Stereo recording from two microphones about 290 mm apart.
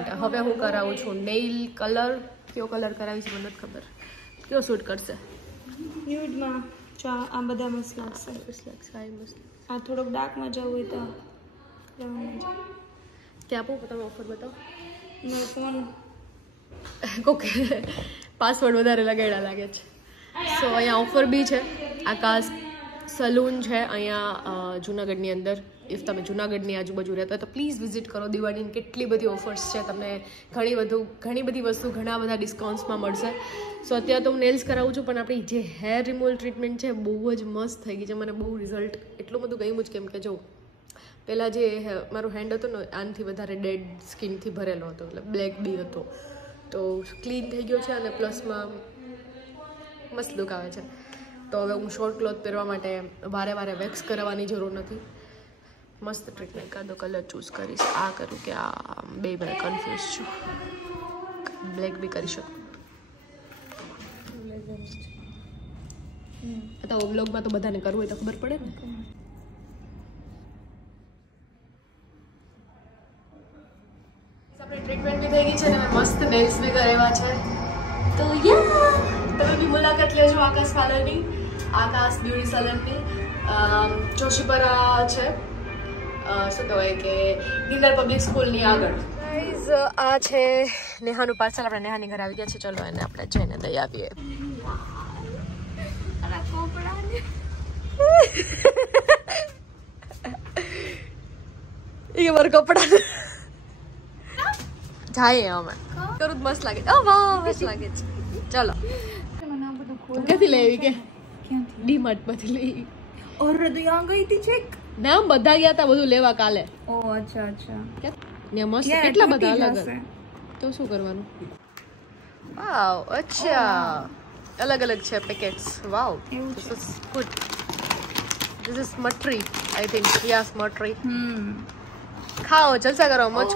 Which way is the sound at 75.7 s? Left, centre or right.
Centre.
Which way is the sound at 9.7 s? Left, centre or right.
Left.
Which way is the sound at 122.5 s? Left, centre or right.
Centre.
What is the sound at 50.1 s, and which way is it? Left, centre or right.
Speech, centre.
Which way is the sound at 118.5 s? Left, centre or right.
Centre.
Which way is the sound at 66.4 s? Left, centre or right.
Centre.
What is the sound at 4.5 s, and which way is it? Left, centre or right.
A woman's voice, centre.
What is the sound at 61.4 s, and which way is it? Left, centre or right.
Speech, centre.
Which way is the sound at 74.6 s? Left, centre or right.
Centre.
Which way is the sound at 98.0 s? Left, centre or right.
Centre.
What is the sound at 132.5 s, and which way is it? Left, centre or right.
A woman's voice, centre.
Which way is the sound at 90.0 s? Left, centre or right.
Centre.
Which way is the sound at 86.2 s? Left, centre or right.
Left.